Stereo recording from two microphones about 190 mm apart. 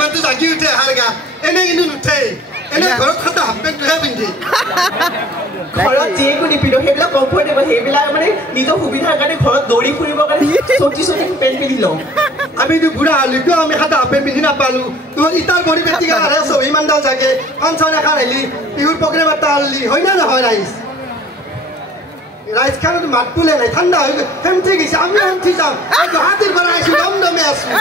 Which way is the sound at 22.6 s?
15° left (ahead or behind).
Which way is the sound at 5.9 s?
10° left (ahead or behind).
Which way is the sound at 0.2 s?
10° left (ahead or behind).